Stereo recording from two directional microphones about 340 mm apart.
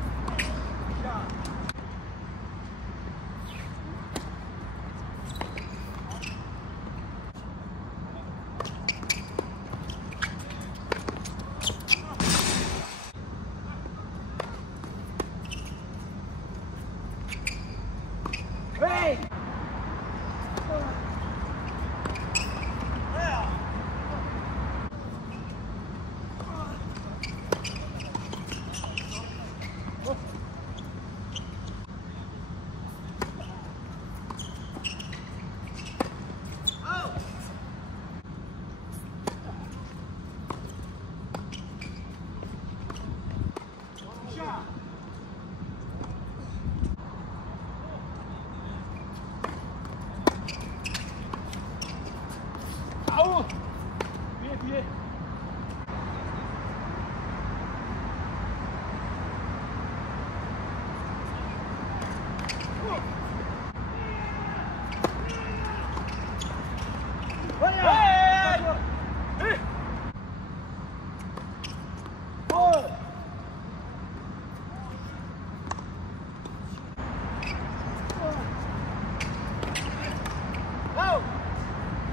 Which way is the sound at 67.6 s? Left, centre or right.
Centre.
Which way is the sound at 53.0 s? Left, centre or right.
Centre.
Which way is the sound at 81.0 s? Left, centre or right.
Centre.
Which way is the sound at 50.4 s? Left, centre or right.
Centre.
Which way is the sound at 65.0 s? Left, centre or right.
Centre.